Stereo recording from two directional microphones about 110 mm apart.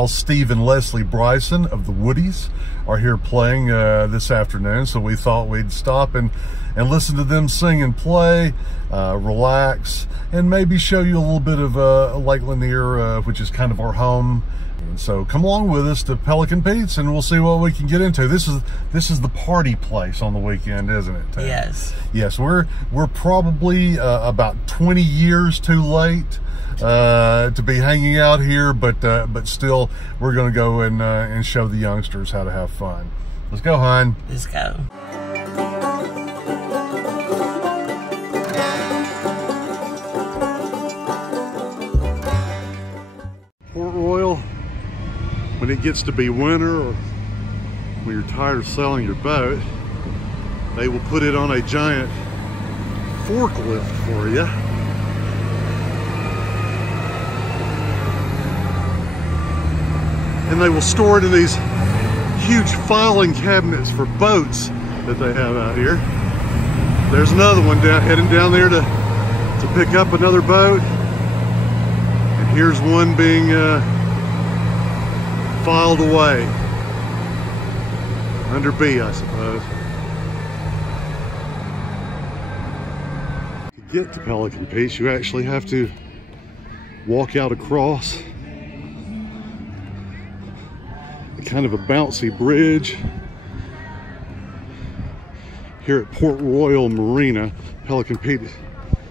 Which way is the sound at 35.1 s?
Centre (ahead or behind).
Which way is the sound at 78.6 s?
10° left (ahead or behind).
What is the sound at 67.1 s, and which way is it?
Speech, 5° left (ahead or behind).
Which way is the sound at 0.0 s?
30° right (ahead or behind).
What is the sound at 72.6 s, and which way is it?
Speech, 5° left (ahead or behind).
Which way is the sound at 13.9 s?
25° right (ahead or behind).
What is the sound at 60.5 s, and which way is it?
Speech, centre (ahead or behind).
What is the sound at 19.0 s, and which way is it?
Speech, 20° right (ahead or behind).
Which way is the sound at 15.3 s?
25° right (ahead or behind).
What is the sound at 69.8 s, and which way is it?
Speech, 10° left (ahead or behind).